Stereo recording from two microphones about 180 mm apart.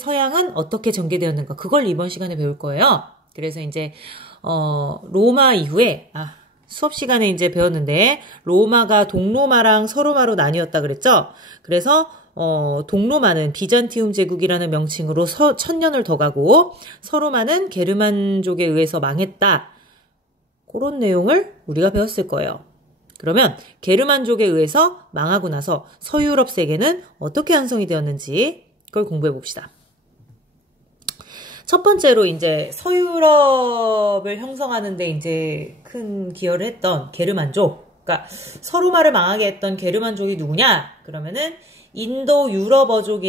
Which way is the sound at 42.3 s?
35° right (ahead or behind).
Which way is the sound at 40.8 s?
20° right (ahead or behind).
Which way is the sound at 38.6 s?
15° right (ahead or behind).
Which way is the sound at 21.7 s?
25° right (ahead or behind).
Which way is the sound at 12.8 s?
25° right (ahead or behind).